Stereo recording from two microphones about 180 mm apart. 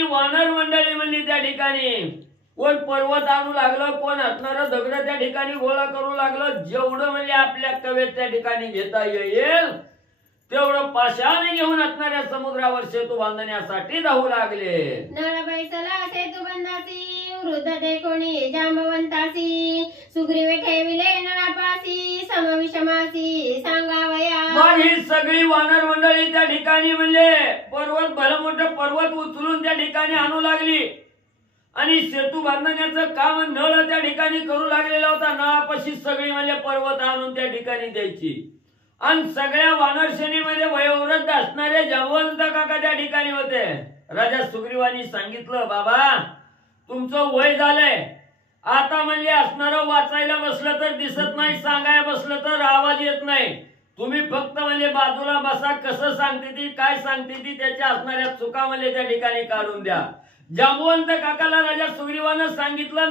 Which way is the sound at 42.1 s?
10° left (ahead or behind).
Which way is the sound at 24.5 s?
10° left (ahead or behind).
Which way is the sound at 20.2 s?
15° right (ahead or behind).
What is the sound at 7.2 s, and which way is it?
Speech, 10° left (ahead or behind).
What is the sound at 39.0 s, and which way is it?
Speech, 10° left (ahead or behind).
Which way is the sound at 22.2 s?
15° right (ahead or behind).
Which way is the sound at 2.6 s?
10° left (ahead or behind).